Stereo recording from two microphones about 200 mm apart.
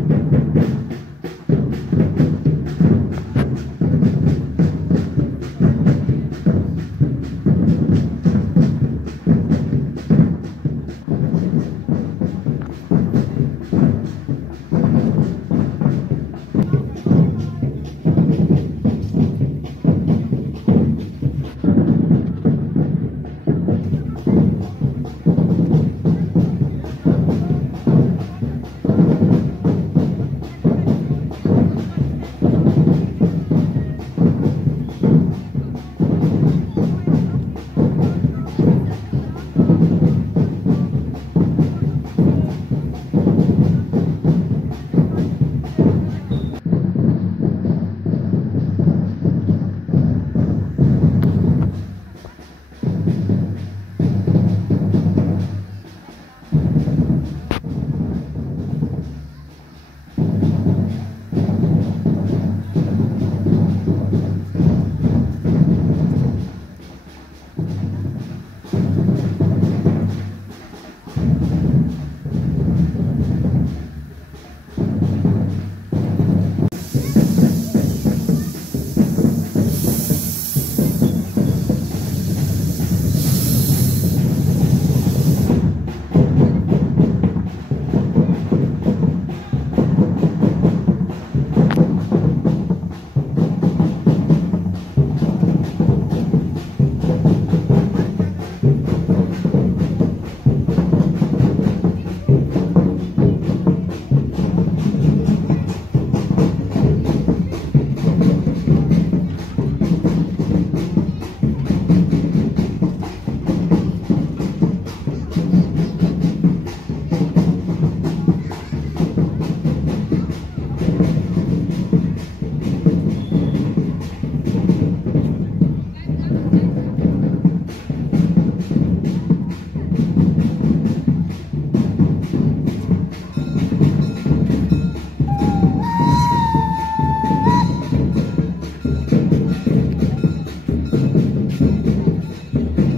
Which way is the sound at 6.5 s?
60° right (ahead or behind).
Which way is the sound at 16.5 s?
60° right (ahead or behind).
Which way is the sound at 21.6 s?
50° right (ahead or behind).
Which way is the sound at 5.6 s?
60° right (ahead or behind).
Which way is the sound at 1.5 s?
50° right (ahead or behind).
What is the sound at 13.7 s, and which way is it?
Music, 60° right (ahead or behind).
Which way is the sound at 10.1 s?
60° right (ahead or behind).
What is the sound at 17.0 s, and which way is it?
Music, 40° right (ahead or behind).